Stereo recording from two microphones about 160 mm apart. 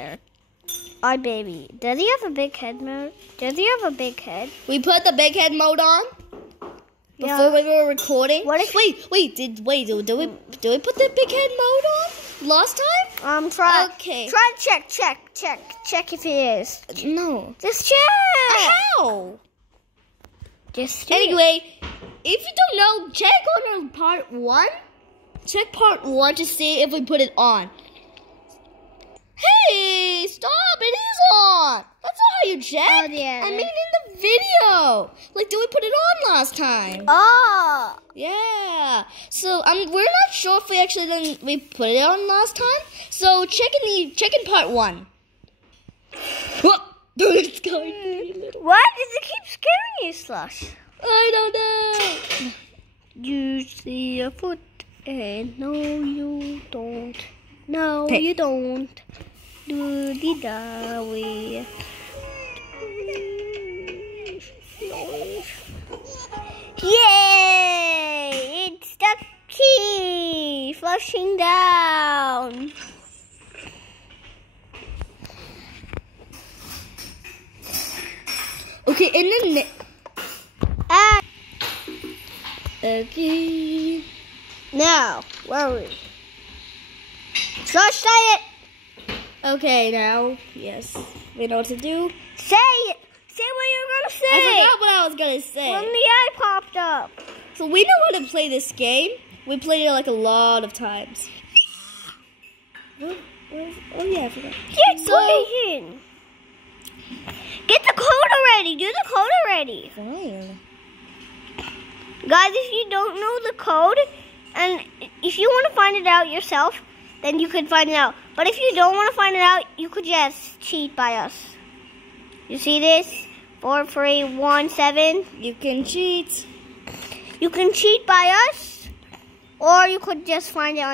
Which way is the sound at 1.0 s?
15° left (ahead or behind).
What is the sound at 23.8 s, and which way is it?
A woman's voice, 90° right.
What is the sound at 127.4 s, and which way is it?
A child's voice, 10° left (ahead or behind).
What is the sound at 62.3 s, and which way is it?
Music, 40° right (ahead or behind).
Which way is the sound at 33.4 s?
60° right (ahead or behind).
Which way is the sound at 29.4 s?
55° right (ahead or behind).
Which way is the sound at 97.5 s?
60° right (ahead or behind).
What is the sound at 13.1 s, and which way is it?
A woman's voice, 15° left (ahead or behind).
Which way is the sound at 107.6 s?
5° left (ahead or behind).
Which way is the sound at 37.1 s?
20° left (ahead or behind).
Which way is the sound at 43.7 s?
25° right (ahead or behind).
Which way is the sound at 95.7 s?
10° left (ahead or behind).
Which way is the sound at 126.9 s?
10° left (ahead or behind).